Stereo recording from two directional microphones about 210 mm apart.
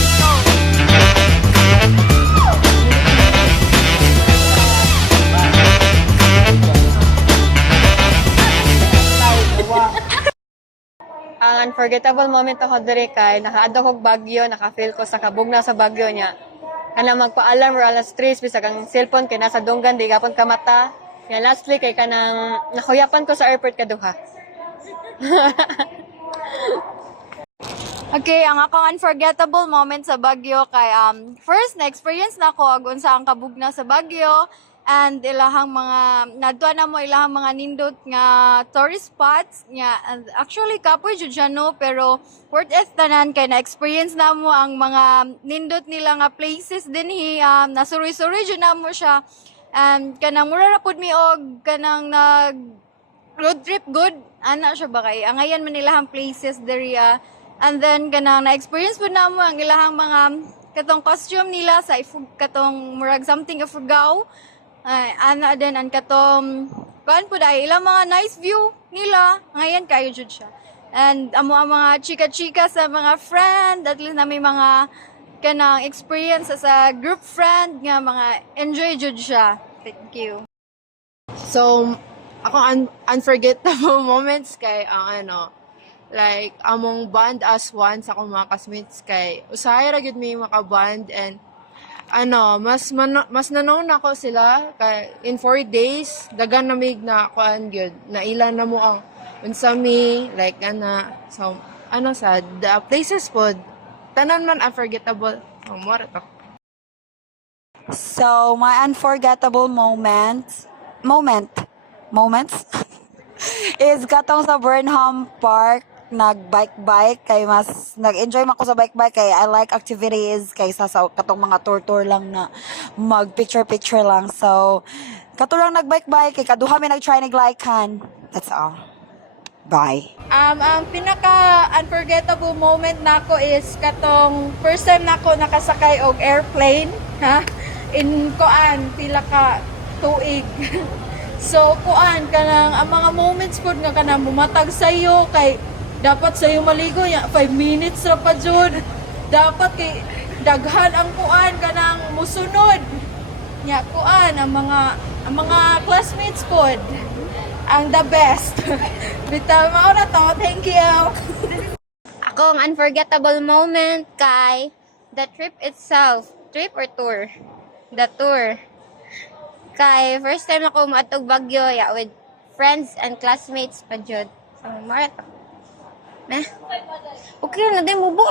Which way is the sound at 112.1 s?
55° right (ahead or behind).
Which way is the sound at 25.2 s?
65° right (ahead or behind).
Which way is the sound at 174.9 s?
45° right (ahead or behind).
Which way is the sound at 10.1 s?
10° right (ahead or behind).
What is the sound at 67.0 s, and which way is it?
A woman's voice, 50° right (ahead or behind).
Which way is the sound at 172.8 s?
45° right (ahead or behind).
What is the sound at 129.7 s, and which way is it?
A woman's voice, 50° right (ahead or behind).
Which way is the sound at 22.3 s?
60° right (ahead or behind).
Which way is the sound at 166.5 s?
70° right (ahead or behind).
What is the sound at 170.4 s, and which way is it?
Speech, 45° right (ahead or behind).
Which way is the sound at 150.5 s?
50° right (ahead or behind).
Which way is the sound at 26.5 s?
65° right (ahead or behind).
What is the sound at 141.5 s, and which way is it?
Speech, 65° right (ahead or behind).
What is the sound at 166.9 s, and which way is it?
Speech, 50° right (ahead or behind).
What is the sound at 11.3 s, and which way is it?
A woman's voice, 60° right (ahead or behind).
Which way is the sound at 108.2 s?
50° right (ahead or behind).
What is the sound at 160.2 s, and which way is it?
Speech, 45° right (ahead or behind).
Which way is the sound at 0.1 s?
Centre (ahead or behind).